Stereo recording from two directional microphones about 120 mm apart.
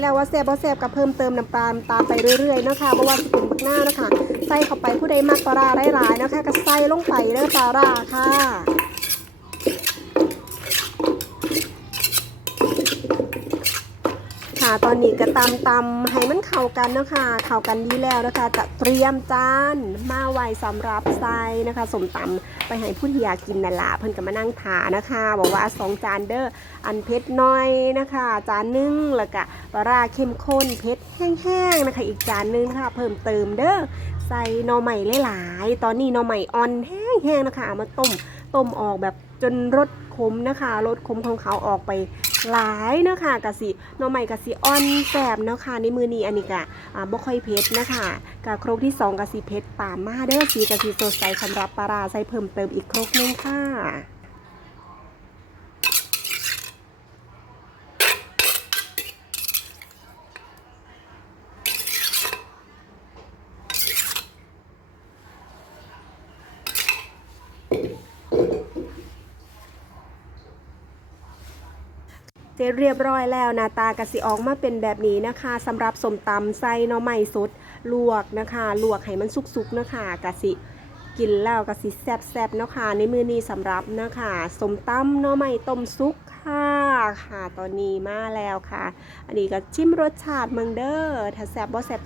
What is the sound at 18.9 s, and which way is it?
A woman's voice, 35° right (ahead or behind).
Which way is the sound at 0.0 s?
25° right (ahead or behind).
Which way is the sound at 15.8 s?
20° right (ahead or behind).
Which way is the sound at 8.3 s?
25° right (ahead or behind).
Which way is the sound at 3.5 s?
30° right (ahead or behind).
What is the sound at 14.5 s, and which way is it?
A woman's voice, 20° right (ahead or behind).